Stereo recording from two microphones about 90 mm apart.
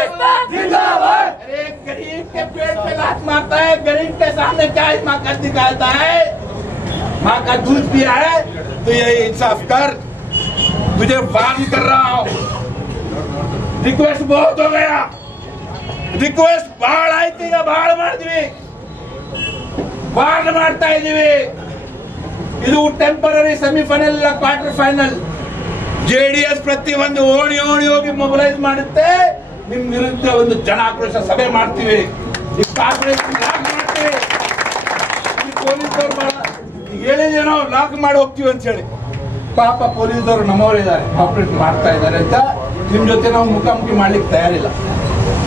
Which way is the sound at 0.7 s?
20° right (ahead or behind).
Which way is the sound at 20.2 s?
20° left (ahead or behind).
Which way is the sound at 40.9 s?
20° right (ahead or behind).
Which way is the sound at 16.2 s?
10° left (ahead or behind).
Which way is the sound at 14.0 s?
20° left (ahead or behind).